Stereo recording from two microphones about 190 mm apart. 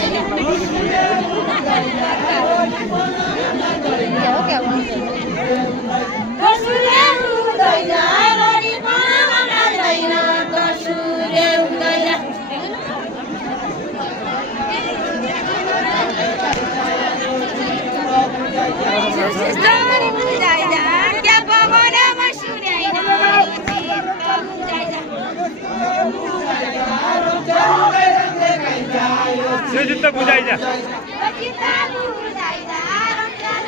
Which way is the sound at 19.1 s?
75° right (ahead or behind).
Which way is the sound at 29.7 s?
5° left (ahead or behind).